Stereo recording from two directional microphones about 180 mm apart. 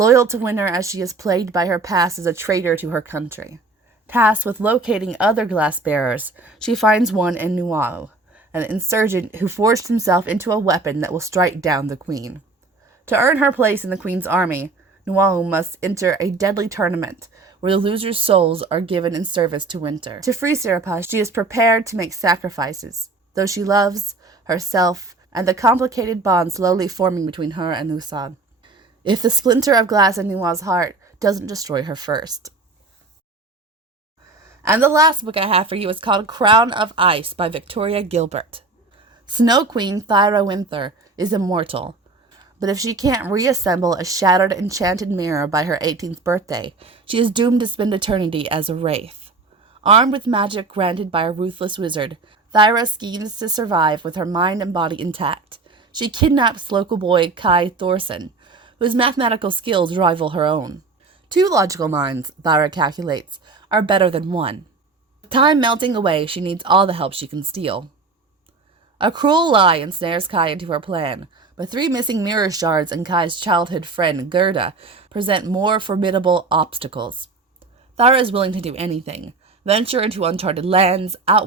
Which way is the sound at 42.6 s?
20° right (ahead or behind).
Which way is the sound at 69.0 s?
25° right (ahead or behind).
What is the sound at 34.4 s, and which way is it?
Speech, 15° right (ahead or behind).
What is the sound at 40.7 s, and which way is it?
Speech, 25° right (ahead or behind).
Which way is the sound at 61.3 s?
20° right (ahead or behind).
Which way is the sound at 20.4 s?
15° right (ahead or behind).